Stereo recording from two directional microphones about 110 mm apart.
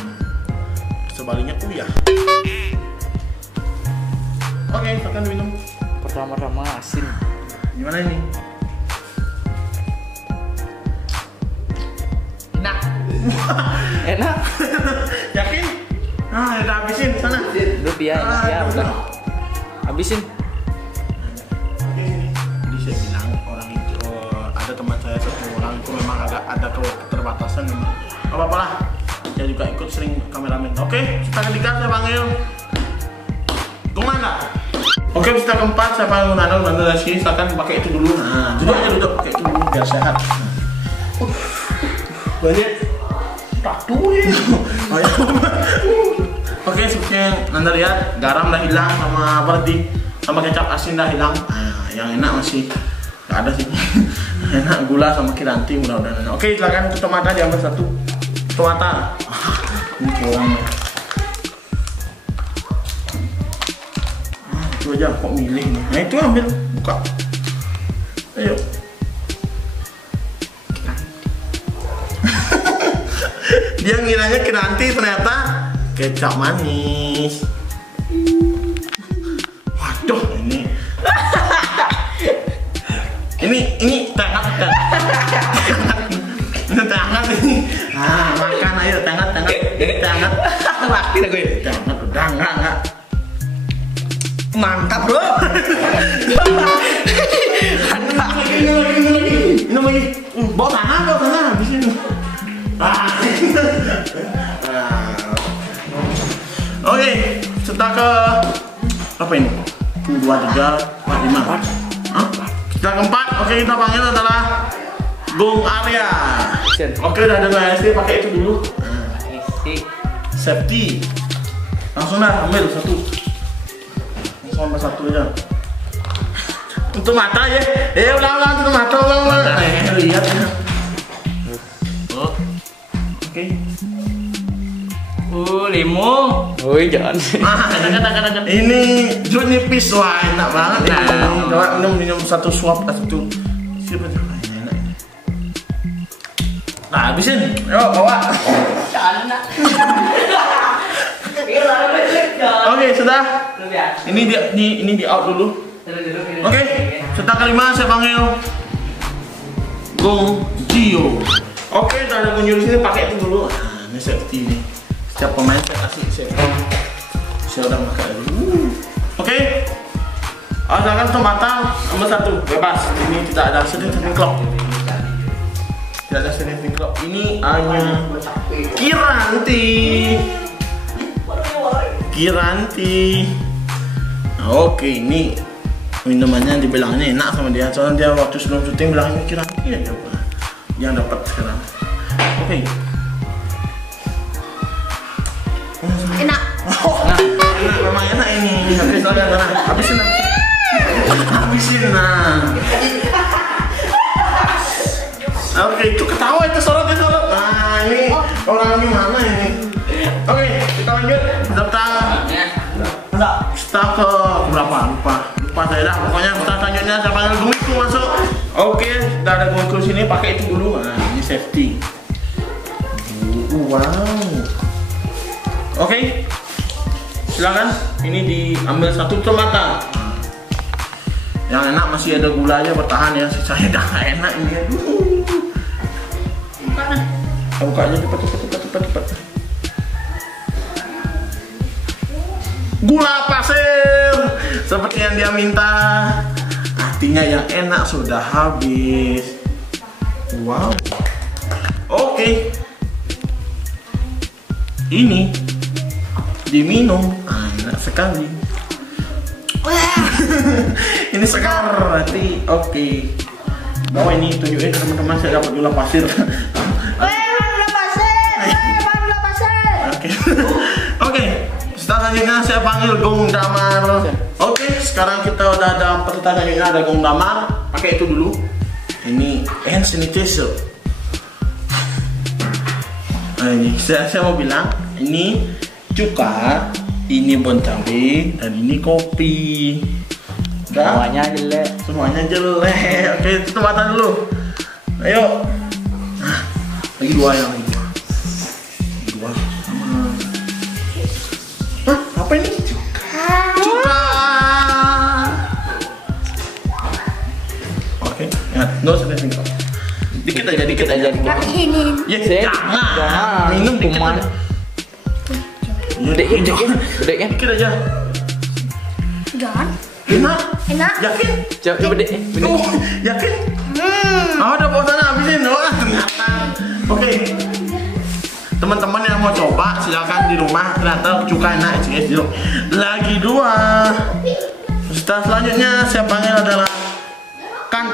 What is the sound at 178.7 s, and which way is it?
Music, 15° right (ahead or behind).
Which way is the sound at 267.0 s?
15° left (ahead or behind).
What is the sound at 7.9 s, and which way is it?
Speech, 20° right (ahead or behind).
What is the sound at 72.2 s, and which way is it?
Cough, 15° right (ahead or behind).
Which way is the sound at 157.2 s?
10° right (ahead or behind).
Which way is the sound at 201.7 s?
15° right (ahead or behind).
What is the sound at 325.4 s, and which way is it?
Music, 15° right (ahead or behind).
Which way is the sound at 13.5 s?
20° right (ahead or behind).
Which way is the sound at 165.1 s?
25° right (ahead or behind).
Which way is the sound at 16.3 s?
15° right (ahead or behind).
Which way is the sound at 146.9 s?
15° right (ahead or behind).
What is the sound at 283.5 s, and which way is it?
Speech, 15° right (ahead or behind).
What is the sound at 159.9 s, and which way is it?
Speech, centre (ahead or behind).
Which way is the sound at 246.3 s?
Centre (ahead or behind).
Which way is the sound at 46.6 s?
25° right (ahead or behind).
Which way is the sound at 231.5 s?
20° right (ahead or behind).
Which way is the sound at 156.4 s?
20° right (ahead or behind).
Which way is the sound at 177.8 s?
Centre (ahead or behind).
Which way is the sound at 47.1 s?
20° right (ahead or behind).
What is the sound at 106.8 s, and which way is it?
Music, centre (ahead or behind).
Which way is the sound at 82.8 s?
10° right (ahead or behind).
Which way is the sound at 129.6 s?
15° right (ahead or behind).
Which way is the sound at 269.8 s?
Centre (ahead or behind).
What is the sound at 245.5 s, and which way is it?
Music, 20° right (ahead or behind).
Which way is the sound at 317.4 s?
15° right (ahead or behind).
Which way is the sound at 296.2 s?
5° right (ahead or behind).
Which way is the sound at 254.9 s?
5° left (ahead or behind).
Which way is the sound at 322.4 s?
25° right (ahead or behind).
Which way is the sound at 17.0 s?
10° right (ahead or behind).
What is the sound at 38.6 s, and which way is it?
Music, 25° right (ahead or behind).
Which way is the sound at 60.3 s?
Centre (ahead or behind).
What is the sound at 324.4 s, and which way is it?
Speech, 15° right (ahead or behind).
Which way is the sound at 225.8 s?
30° right (ahead or behind).